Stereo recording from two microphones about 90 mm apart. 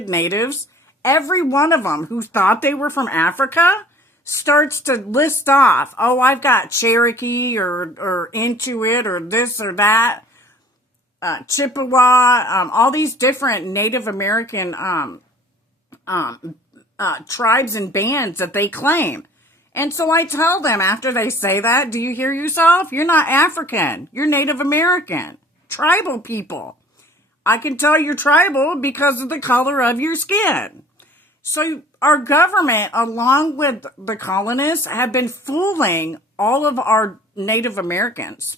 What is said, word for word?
natives, every one of them who thought they were from Africa starts to list off, oh, I've got Cherokee or, or Inuit or this or that, uh, Chippewa, um, all these different Native American um, um, uh, tribes and bands that they claim. And so I tell them after they say that, do you hear yourself? You're not African. You're Native American. Tribal people. I can tell you're tribal because of the color of your skin. So our government, along with the colonists, have been fooling all of our Native Americans.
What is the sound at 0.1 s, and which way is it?
Speech, 30° left (ahead or behind).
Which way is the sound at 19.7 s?
30° left (ahead or behind).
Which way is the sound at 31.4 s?
35° left (ahead or behind).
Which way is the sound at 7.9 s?
35° left (ahead or behind).